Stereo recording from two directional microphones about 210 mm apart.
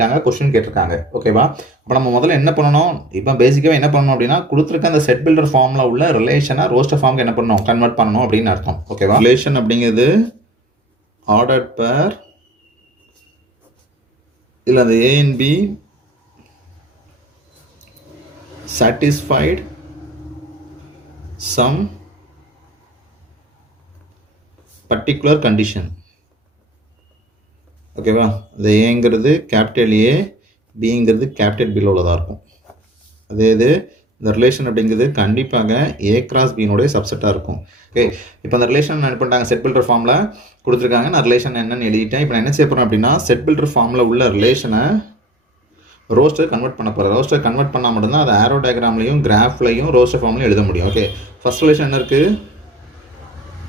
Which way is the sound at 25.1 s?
35° right (ahead or behind).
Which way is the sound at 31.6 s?
35° right (ahead or behind).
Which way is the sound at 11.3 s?
40° right (ahead or behind).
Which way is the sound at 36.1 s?
40° right (ahead or behind).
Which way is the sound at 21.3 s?
90° right.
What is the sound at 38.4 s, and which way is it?
Speech, 40° right (ahead or behind).